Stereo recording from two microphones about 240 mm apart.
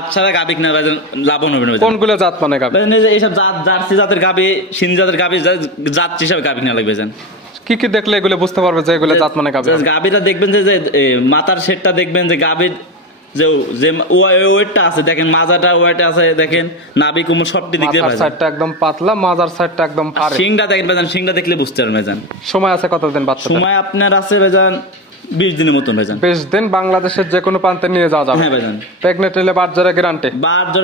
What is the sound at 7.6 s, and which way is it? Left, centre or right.
A man's voice, centre.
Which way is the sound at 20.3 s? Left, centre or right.
Left.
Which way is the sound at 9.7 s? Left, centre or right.
Left.